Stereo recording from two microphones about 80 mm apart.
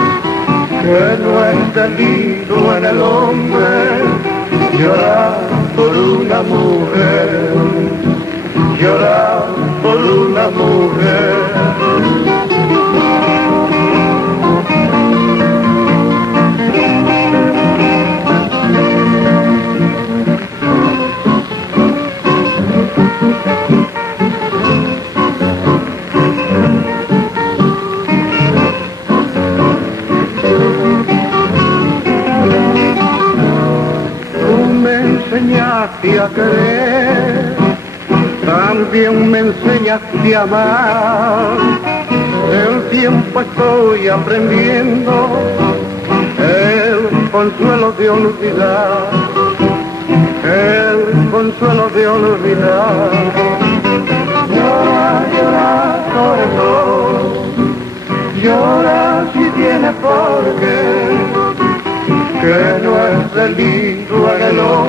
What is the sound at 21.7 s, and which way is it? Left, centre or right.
Music, right.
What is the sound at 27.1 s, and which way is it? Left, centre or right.
Music, right.